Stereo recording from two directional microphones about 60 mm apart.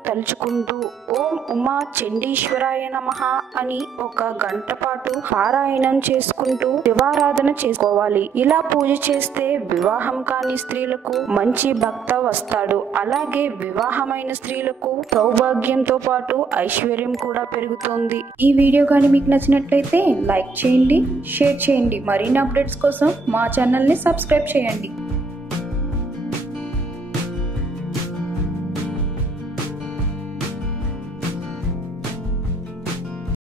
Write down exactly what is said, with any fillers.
తలుచుకుంటూ ఓం ఉమా చండీశ్వరాయ నమః అని ఒక గంట పాటు పారాయణం చేసుకుంటూ శివారాధన చేసుకోవాలి. ఇలా పూజ చేస్తే వివాహం కాని స్త్రీలకు మంచి భర్త వస్తాడు. అలాగే వివాహమైన స్త్రీలకు సౌభాగ్యంతో పాటు ఐశ్వర్యం కూడా పెరుగుతుంది. ఈ వీడియో కానీ మీకు నచ్చినట్లయితే లైక్ చేయండి, షేర్ చేయండి. మరిన్ని అప్డేట్స్ కోసం మా ఛానల్ ని సబ్స్క్రైబ్ చేయండి.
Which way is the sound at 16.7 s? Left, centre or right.
Right.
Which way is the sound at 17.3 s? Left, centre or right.
Right.